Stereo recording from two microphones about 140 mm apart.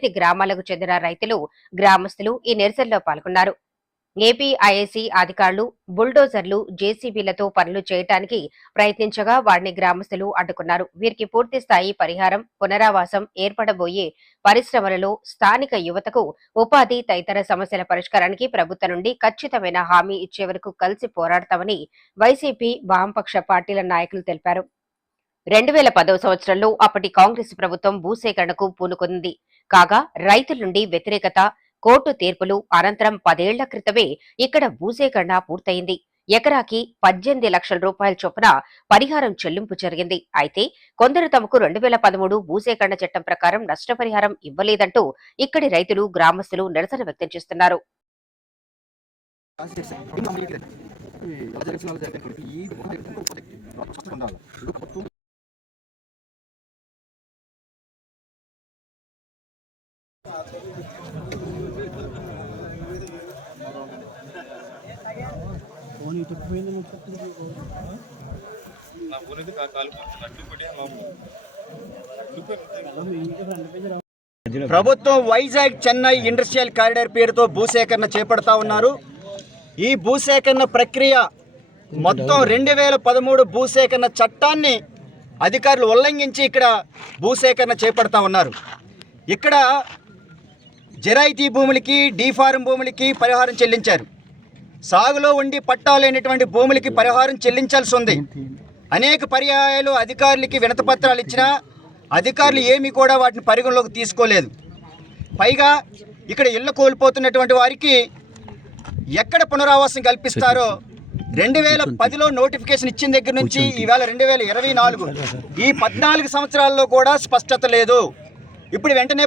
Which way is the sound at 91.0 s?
5° left (ahead or behind).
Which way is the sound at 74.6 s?
5° left (ahead or behind).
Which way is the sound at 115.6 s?
10° left (ahead or behind).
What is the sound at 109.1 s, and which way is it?
A man's voice, centre (ahead or behind).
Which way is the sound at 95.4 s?
5° left (ahead or behind).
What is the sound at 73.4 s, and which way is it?
Speech, 90° right.